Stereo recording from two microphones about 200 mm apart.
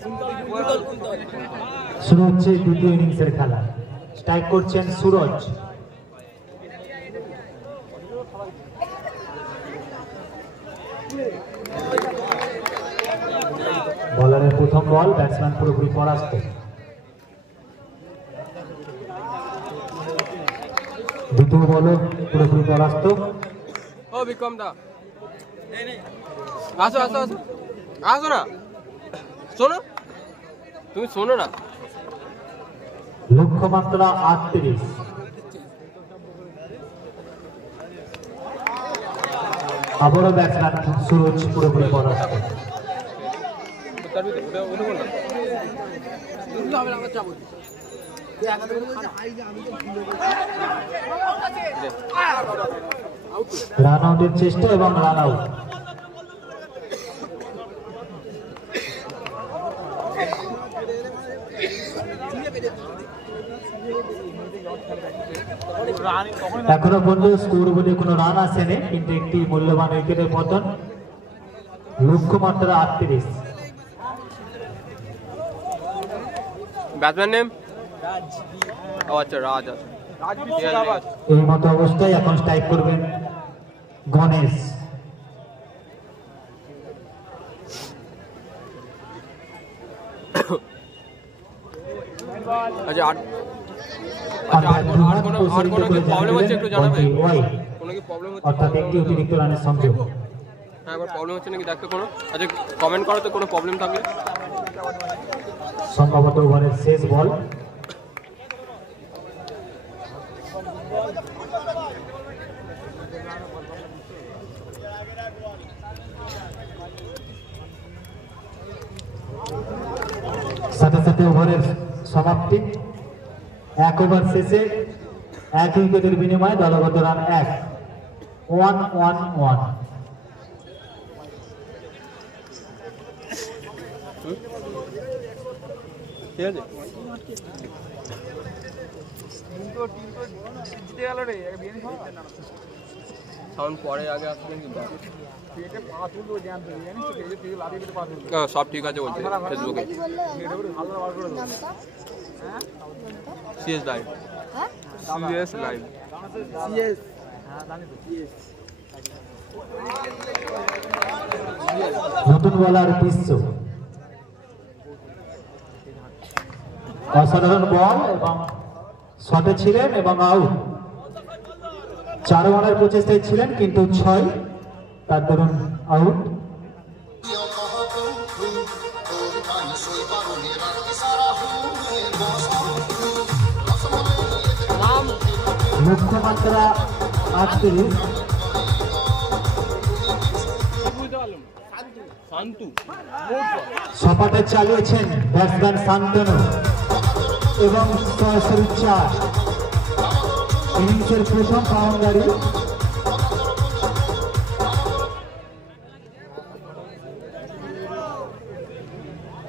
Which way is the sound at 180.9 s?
20° right (ahead or behind).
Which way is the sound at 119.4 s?
Centre (ahead or behind).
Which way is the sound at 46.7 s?
25° right (ahead or behind).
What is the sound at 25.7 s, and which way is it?
Speech, 55° right (ahead or behind).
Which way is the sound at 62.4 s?
60° right (ahead or behind).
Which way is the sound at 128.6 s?
15° right (ahead or behind).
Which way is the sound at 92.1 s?
Centre (ahead or behind).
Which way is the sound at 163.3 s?
20° right (ahead or behind).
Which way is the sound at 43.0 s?
Centre (ahead or behind).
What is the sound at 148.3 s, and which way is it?
A man's voice, 5° left (ahead or behind).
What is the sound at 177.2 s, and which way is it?
Music, 15° right (ahead or behind).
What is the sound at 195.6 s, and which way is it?
Music, 15° right (ahead or behind).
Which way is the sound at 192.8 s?
Centre (ahead or behind).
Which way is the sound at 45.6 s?
55° right (ahead or behind).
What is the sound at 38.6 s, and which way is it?
Run, 25° right (ahead or behind).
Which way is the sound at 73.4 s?
55° right (ahead or behind).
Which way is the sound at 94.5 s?
10° left (ahead or behind).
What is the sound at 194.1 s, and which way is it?
Speech, 20° right (ahead or behind).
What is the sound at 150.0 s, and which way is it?
Speech, 25° right (ahead or behind).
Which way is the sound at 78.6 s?
30° right (ahead or behind).